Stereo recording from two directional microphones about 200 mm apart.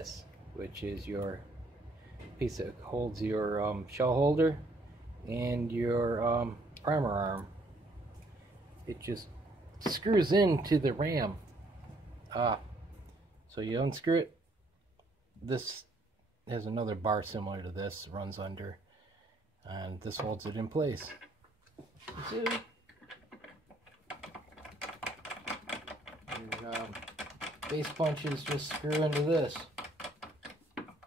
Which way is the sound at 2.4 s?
15° right (ahead or behind).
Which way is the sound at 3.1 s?
Centre (ahead or behind).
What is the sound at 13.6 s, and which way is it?
Speech, 20° right (ahead or behind).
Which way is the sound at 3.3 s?
15° right (ahead or behind).